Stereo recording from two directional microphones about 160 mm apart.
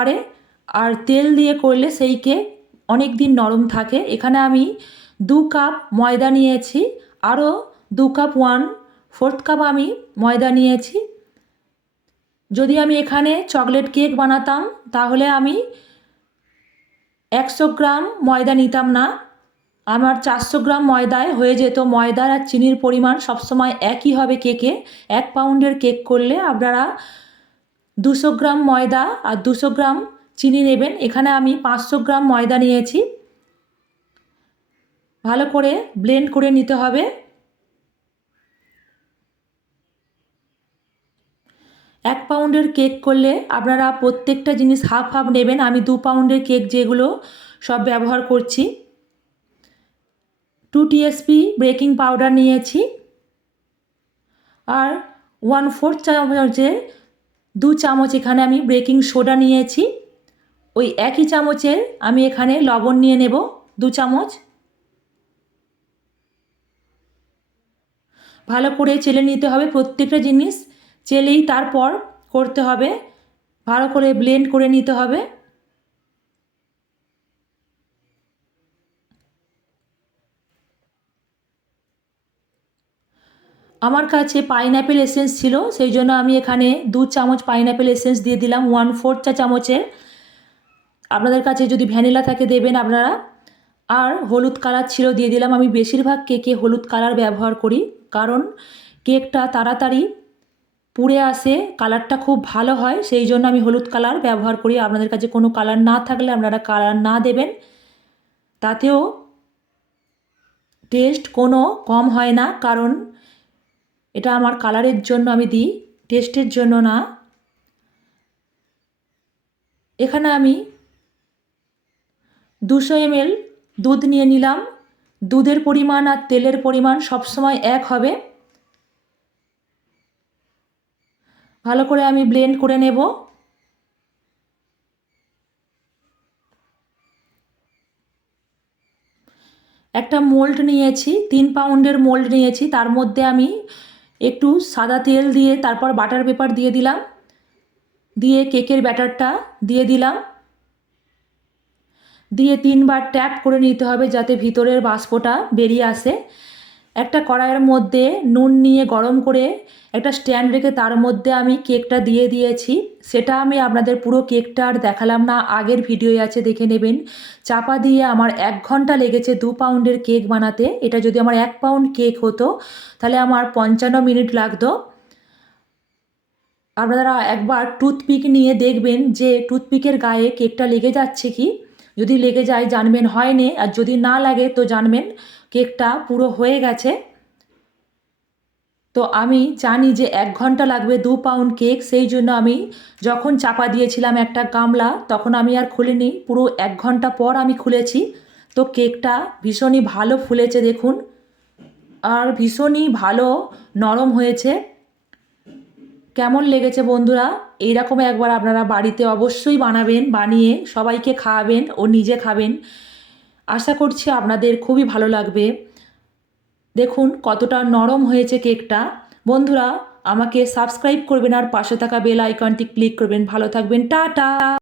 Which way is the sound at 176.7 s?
25° right (ahead or behind).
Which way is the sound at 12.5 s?
30° right (ahead or behind).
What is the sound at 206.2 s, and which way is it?
Speech, 30° right (ahead or behind).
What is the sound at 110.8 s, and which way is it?
A woman's voice, 30° right (ahead or behind).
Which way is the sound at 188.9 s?
30° right (ahead or behind).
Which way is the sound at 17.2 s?
30° right (ahead or behind).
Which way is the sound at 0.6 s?
35° right (ahead or behind).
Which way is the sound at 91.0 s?
35° right (ahead or behind).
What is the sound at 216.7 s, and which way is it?
Speech, 30° right (ahead or behind).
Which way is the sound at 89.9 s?
35° right (ahead or behind).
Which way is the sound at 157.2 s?
30° right (ahead or behind).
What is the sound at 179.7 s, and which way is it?
A woman's voice, 25° right (ahead or behind).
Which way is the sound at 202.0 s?
25° right (ahead or behind).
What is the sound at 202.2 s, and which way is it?
Speech, 25° right (ahead or behind).